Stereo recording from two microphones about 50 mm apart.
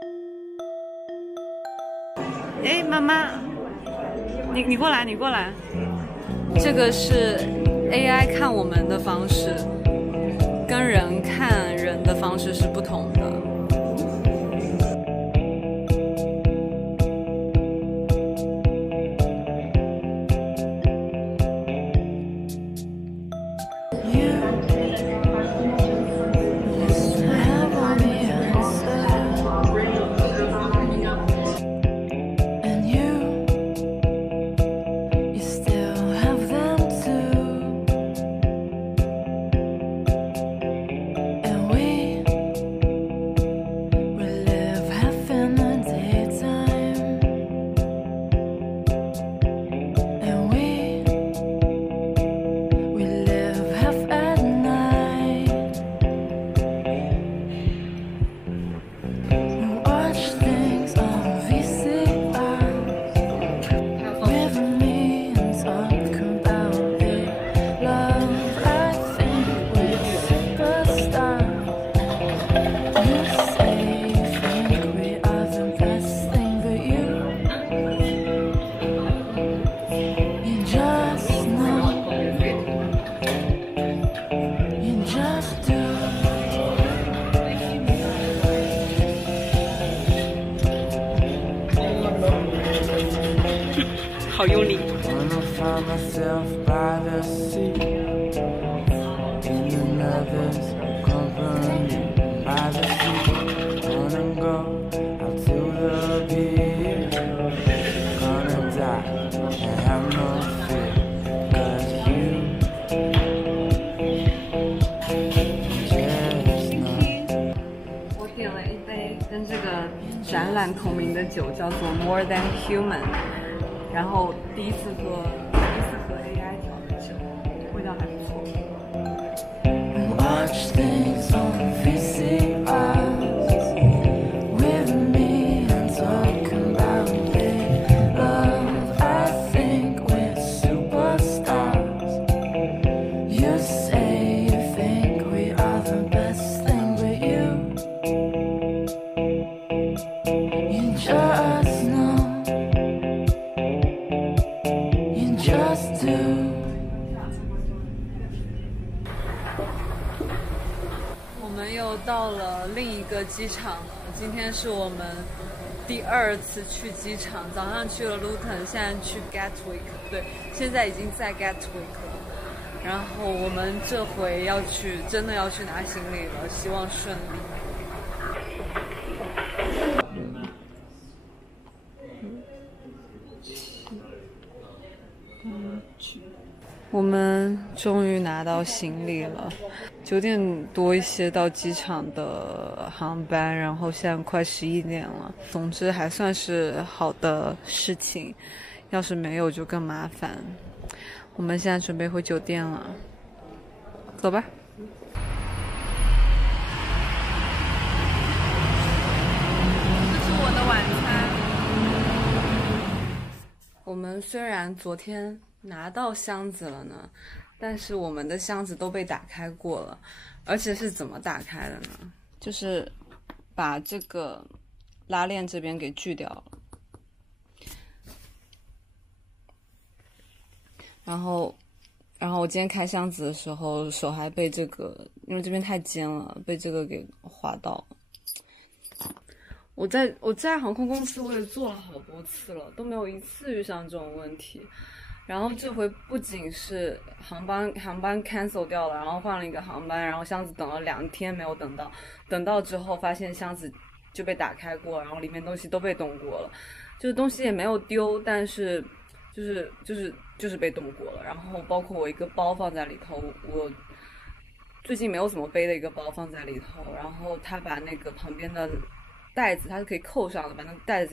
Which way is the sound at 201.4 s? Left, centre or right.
Centre.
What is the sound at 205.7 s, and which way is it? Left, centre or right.
Vehicle, right.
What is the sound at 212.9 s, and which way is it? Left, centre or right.
Music, centre.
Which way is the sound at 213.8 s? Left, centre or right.
Right.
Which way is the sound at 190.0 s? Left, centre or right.
Right.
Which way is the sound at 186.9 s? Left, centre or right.
Centre.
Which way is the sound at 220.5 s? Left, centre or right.
Centre.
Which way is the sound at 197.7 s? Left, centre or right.
Right.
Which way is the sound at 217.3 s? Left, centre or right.
Centre.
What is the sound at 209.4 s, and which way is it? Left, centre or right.
Vehicle, right.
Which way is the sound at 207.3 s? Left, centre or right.
Centre.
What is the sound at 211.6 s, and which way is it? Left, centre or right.
Vehicle, centre.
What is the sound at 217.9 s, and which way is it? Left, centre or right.
Speech, centre.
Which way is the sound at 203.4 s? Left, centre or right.
Centre.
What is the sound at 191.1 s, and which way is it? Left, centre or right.
Speech, centre.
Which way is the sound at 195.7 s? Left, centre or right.
Centre.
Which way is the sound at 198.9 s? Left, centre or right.
Centre.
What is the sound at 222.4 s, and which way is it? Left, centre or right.
Speech, centre.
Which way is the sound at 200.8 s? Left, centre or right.
Centre.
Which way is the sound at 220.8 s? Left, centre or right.
Right.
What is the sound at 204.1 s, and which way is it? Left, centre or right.
Speech, centre.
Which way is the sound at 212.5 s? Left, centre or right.
Right.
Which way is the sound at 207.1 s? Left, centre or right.
Right.